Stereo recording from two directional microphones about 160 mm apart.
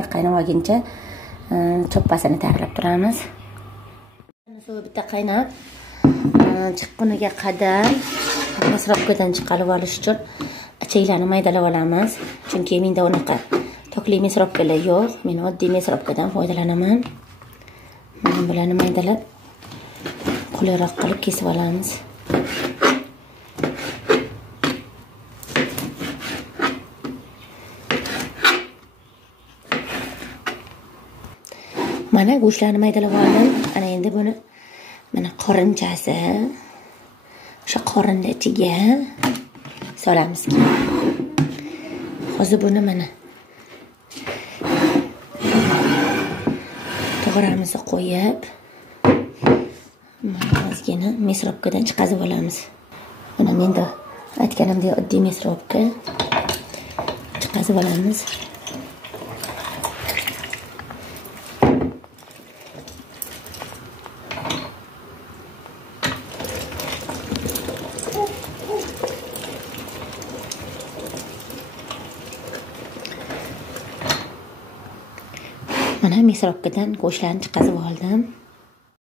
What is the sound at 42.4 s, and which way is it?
Speech, 65° left (ahead or behind).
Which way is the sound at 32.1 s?
45° left (ahead or behind).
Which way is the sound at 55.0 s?
30° left (ahead or behind).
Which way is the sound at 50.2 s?
40° left (ahead or behind).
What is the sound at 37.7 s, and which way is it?
Speech, 40° left (ahead or behind).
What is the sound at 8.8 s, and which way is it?
Speech, 25° left (ahead or behind).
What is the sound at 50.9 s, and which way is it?
Speech, 35° left (ahead or behind).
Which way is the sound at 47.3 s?
55° left (ahead or behind).